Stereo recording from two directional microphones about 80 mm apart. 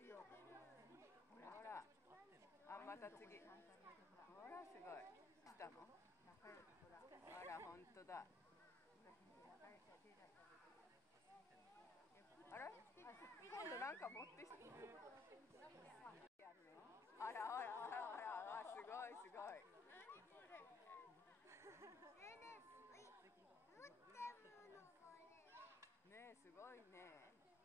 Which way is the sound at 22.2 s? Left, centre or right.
Left.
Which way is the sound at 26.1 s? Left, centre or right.
Left.